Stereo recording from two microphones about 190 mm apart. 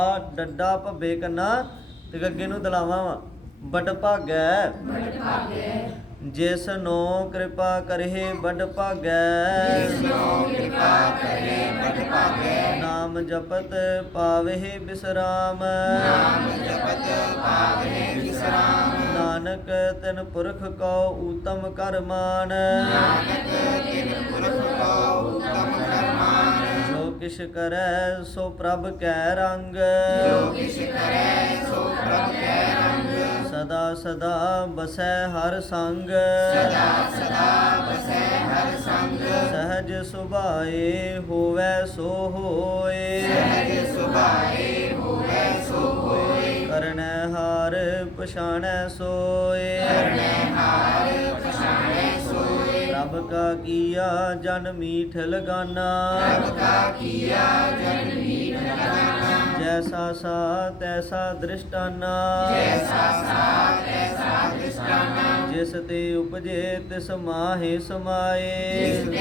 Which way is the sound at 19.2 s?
5° left (ahead or behind).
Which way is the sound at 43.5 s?
40° left (ahead or behind).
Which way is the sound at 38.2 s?
40° left (ahead or behind).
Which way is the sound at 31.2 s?
40° left (ahead or behind).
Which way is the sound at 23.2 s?
40° left (ahead or behind).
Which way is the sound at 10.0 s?
40° left (ahead or behind).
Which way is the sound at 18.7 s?
40° left (ahead or behind).